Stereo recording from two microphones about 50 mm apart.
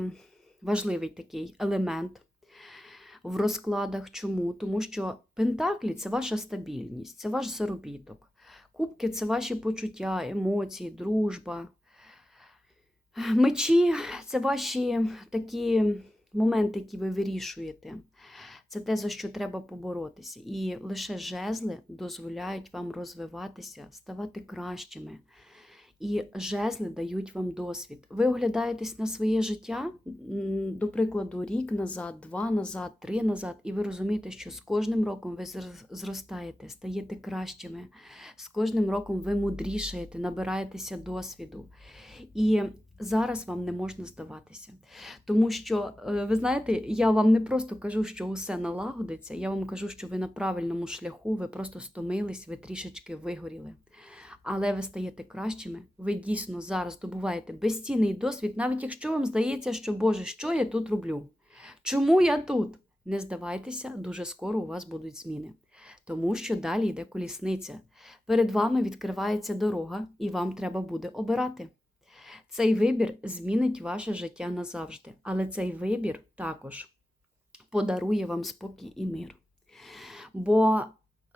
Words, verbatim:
важливий такий елемент в розкладах. Чому? Тому що пентаклі – це ваша стабільність, це ваш заробіток. Кубки – це ваші почуття, емоції, дружба. Мечі – це ваші такі моменти, які ви вирішуєте. Це те, за що треба поборотися. І лише жезли дозволяють вам розвиватися, ставати кращими. І жезли дають вам досвід. Ви оглядаєтесь на своє життя, до прикладу, рік назад, два назад, три назад, і ви розумієте, що з кожним роком ви зростаєте, стаєте кращими. З кожним роком ви мудрішаєте, набираєтеся досвіду. І зараз вам не можна здаватися. Тому що, ви знаєте, я вам не просто кажу, що усе налагодиться, я вам кажу, що ви на правильному шляху, ви просто стомились, ви трішечки вигоріли. Але ви стаєте кращими, ви дійсно зараз здобуваєте безцінний досвід, навіть якщо вам здається, що, Боже, що я тут роблю? Чому я тут? Не здавайтеся, дуже скоро у вас будуть зміни. Тому що далі йде колісниця. Перед вами відкривається дорога, і вам треба буде обирати. Цей вибір змінить ваше життя назавжди, але цей вибір також подарує вам спокій і мир. Бо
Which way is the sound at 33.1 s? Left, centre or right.
Right.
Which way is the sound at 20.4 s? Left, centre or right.
Centre.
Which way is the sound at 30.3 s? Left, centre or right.
Centre.